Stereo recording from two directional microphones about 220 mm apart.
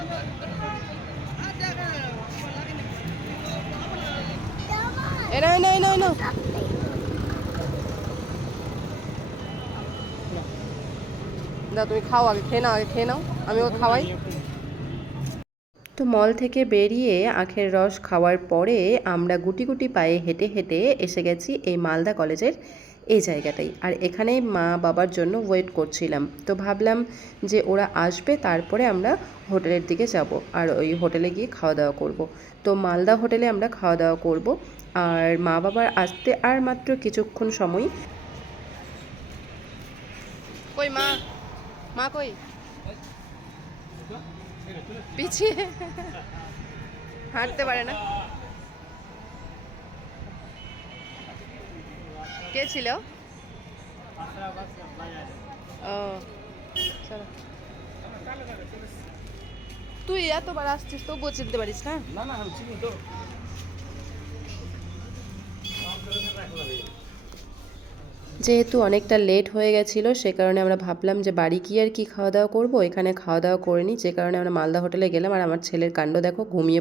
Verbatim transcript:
Eno, eno, eno, eno. দাও তুমি খাও, আগে খেয়ে নাও, আগে খেয়ে নাও, আমিও খাওয়াই। তো মল থেকে বেরিয়ে আখের রস খাওয়ার পরে আমরা গুটি গুটি পায়ে হেঁটে হেঁটে এসে গেছি এই মালদা কলেজের এই জায়গাটাই। আর এখানে মা বাবার জন্য ওয়েট করছিলাম। তো ভাবলাম যে ওরা আসবে তারপরে আমরা হোটেলের দিকে যাব আর ওই হোটেলে গিয়ে খাওয়া দাওয়া করব। তো মালদা হোটেলে আমরা খাওয়া দাওয়া করব। আর মা বাবার আসতে আর মাত্র কিছুক্ষণ সময়। কই মা, মা কই পিছিয়ে হাঁটতে পারে না। কে ছিল? ও চলো, তুই এতবার আসছিস তো চিনতে পারিস না? না না আমি চিনি তো। যেহেতু অনেকটা লেট হয়ে গেছিলো সে কারণে আমরা ভাবলাম যে বাড়ি গিয়ে আর কি খাওয়া দাওয়া করবো, এখানে খাওয়া দাওয়া করে নিই। যে কারণে আমরা মালদা হোটেলে গেলাম। আর আমার ছেলের কাণ্ড দেখো, ঘুমিয়ে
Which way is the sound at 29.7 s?
15° left (ahead or behind).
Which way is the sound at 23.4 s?
15° left (ahead or behind).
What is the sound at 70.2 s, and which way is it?
A woman's voice, 10° left (ahead or behind).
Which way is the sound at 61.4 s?
10° left (ahead or behind).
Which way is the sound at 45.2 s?
20° left (ahead or behind).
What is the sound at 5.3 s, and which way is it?
Speech, 10° right (ahead or behind).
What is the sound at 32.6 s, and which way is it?
A woman's voice, 20° left (ahead or behind).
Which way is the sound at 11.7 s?
5° right (ahead or behind).